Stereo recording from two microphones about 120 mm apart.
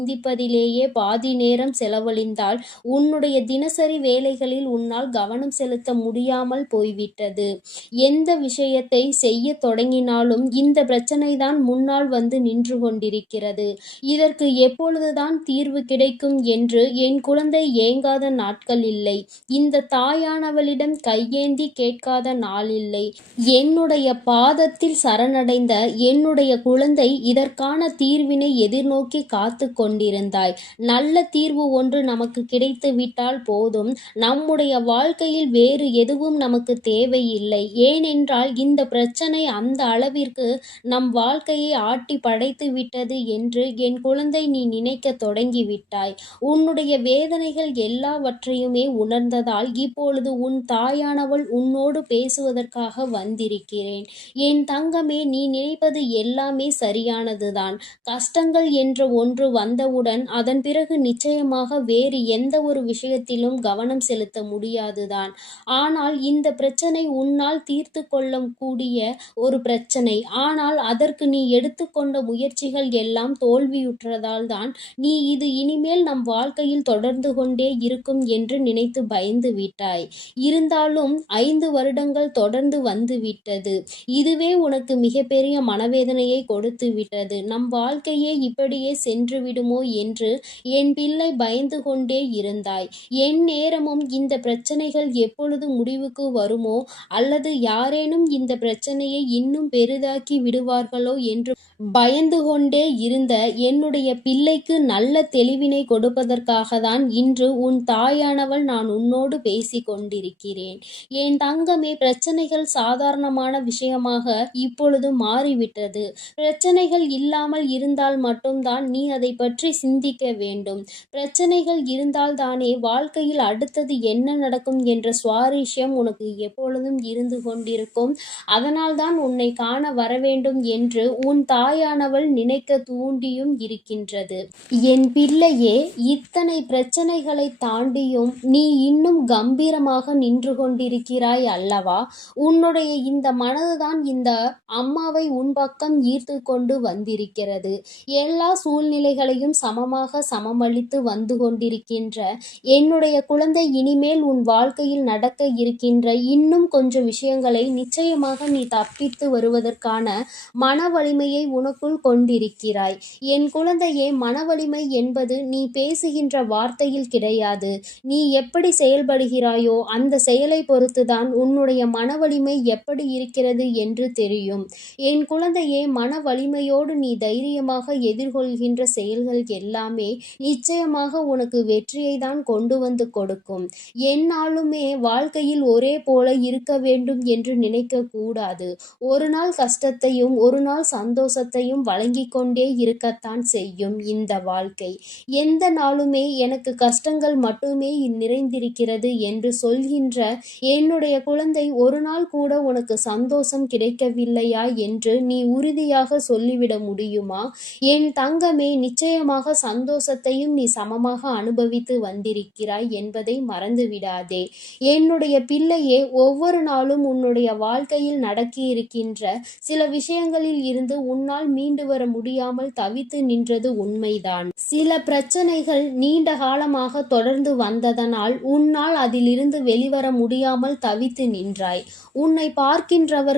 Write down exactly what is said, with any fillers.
சிந்திப்பதிலேயே பாதி நேரம் செலவழிந்தால் உன்னுடைய தினசரி வேலைகளில் உன்னால் கவனம் செலுத்த முடியாமல் போய்விட்டது. எந்த விஷயத்தை செய்ய தொடங்கினாலும் இந்த பிரச்சனை தான் முன்னால் வந்து நின்று கொண்டிருக்கிறது. இதற்கு எப்பொழுதுதான் தீர்வு கிடைக்கும் என்று என் குழந்தை ஏங்காத நாட்கள் இல்லை. இந்த தாயானவளிடம் கையேந்தி கேட்காத நாள் இல்லை. என்னுடைய பாதத்தில் சரணடைந்த என்னுடைய குழந்தை இதற்கான தீர்வினை எதிர்நோக்கி காத்து கொண்டிருந்தாய். நல்ல தீர்வு ஒன்று நமக்கு கிடைத்து விட்டால் போதும். நம்முடைய வாழ்க்கையில் வேறு எதுவும் நமக்கு தேவையில்லை. ஏனென்றால் இந்த பிரச்சனை அந்த அளவிற்கு நம் வாழ்க்கையை ஆட்டி படைத்து விட்டது என்று என் குழந்தை நீ நினைக்க தொடங்கிவிட்டாய். உன்னுடைய வேதனைகள் எல்லாவற்றையுமே உணர்ந்ததால் இப்பொழுது உன் தாயானவள் உன்னோடு பேசுவதற்காக வந்திருக்கிறேன். என் தங்கமே, நீ நினைப்பது எல்லாமே சரியானதுதான். கஷ்டங்கள் என்ற ஒன்று வந்தவுடன் அதன் பிறகு நிச்சயமாக வேறு எந்த ஒரு விஷயத்திலும் கவனம் செலுத்த முடியாதுதான். ஆனால் இந்த பிரச்சனை உன்னால் தீர்த்து கொள்ள கூடிய ஒரு பிரச்சனை. ஆனால் அதற்கு நீ எடுத்துக்கொண்ட முயற்சிகள் எல்லாம் தோல்வியுற்றதால் தான் நீ இது இனிமேல் நம் வாழ்க்கையில் தொடர்ந்து கொண்டே இருக்கும் என்று நினைத்து பயந்து விட்டாய். இருந்தாலும் ஐந்து வருடங்கள் தொடர்ந்து வந்து விட்டது. இதுவே உனக்கு மிகப்பெரிய மனவேதனையை கொடுத்து விட்டது. நம் வாழ்க்கையே இப்படியே சென்று விடுமோ என்று என் பிள்ளை பயந்து கொண்டே இருந்தாய். என் நேரமும் இந்த பிரச்சனைகள் எப்பொழுது முடிவுக்கு வருமோ அல்லது யாரேனும் இந்த பிரச்சனையை இன்னும் பெரிதாக்கி விடுவார்களோ என்று பயந்து கொண்டே இருந்த என்னுடைய பிள்ளைக்கு நல்ல தெளிவினை கொடுப்பதற்காக தான் இன்று உன் தாயானவள் நான் உன்னோடு பேசி கொண்டிருக்கிறேன். என் தங்கமே, பிரச்சனைகள் சாதாரணமான விஷயமாக இப்பொழுது மாறிவிட்டது. பிரச்சனைகள் இல்லாமல் இருந்தால் மட்டும்தான் நீ அதை பற்றி சிந்திக்க வேண்டும். பிரச்சனைகள் இருந்தால் தானே வாழ்க்கையில் அடுத்தது என்ன நடக்கும் என்ற சுவாரஸ்யம் உனக்கு எப்பொழுதும் இருந்து கொண்டிருக்கும். அதனால்தான் உன்னை காண வரவேண்டும் என்று உன் தாயானவள் நினைக்க தூண்டியும் இருக்கின்றது. என் பிள்ளையே, இத்தனை பிரச்சனைகளை தாண்டியும் நீ இன்னும் கம்பீரமாக நின்று கொண்டிருக்கிறாய் அல்லவா? உன்னுடைய இந்த மனதுதான் இந்த அம்மாவை உன் பக்கம் ஈர்த்து கொண்டு வந்திருக்கிறது. எல்லா சூழ்நிலைகளையும் சமமாக சமமளித்து வந்து கொண்டிருக்கின்ற என்னுடைய குழந்தை, இனிமேல் உன் வாழ்க்கையில் நடக்க இருக்கின்ற இன்னும் கொஞ்சம் விஷயங்களை நிச்சயமாக நீ தப்பித்து வருவதற்கான மன வலிமையை உனக்குள் கொண்டிருக்கிறாய். என் குழந்தையே, மன வலிமை என்பது நீ பேசுகின்ற வார்த்தையில் கிடையாது. நீ எப்படி செயல்படுகிறாயோ அந்த செயலை பொறுத்துதான் உன்னுடைய மன வலிமை எப்படி இருக்கிறது என்று தெரியும். என் குழந்தையே, மன வலிமையோடு நீ தைரியமாக எதிர்கொள்கின்ற செயல்கள் எல்லாமே நிச்சயமாக உனக்கு வெற்றியை தான் கொண்டு வந்து கொடுக்கும். என்னாலுமே வாழ்க்கையில் ஒரே போல இருக்க வேண்டும் என்று நினைக்க கூடாது. ஒரு நாள் கஷ்டத்தையும் ஒரு நாள் சந்தோஷத்தையும் வழங்கி கொண்டே இருக்கத்தான் செய்யும் இந்த வாழ்க்கை. எந்த நாளுமே எனக்கு கஷ்டங்கள் மட்டுமே நிறைந்திருக்கிறது என்று சொல்கின்ற என்னுடைய குழந்தை, ஒரு நாள் கூட உனக்கு சந்தோஷம் கிடைக்கவில்லையா என்று நீ உறுதியாக சொல்லிவிட முடியுமா? என் தங்கமே, நிச்சயமாக சந்தோஷத்தையும் நீ சமமாக அனுபவித்து வந்திருக்கிறாய் என்பதை மறந்து விடாதே. என்னுடைய பிள்ளையே, ஒவ்வொரு நாளும் உன்னுடைய வாழ்க்கையில் நடக்கி இருக்கின்ற சில விஷயங்களில் இருந்து உன்னால் மீண்டு வர முடியாமல் தவித்து நின்றது உண்மைதான். சில பிரச்சனைகள் நீண்ட காலமாக தொடர்ந்து வந்ததனால் உன்னால் அதிலிருந்து வெளிவர முடியாமல் தவித்து நின்றாய். உன்னை பார்க்கின்றவர்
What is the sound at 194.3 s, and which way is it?
A woman's voice, 25° left (ahead or behind).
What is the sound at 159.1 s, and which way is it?
A woman's voice, 35° left (ahead or behind).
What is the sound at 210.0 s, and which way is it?
A woman's voice, 35° left (ahead or behind).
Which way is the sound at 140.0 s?
45° left (ahead or behind).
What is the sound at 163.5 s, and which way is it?
A woman's voice, 30° left (ahead or behind).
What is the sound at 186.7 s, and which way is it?
A woman's voice, 35° left (ahead or behind).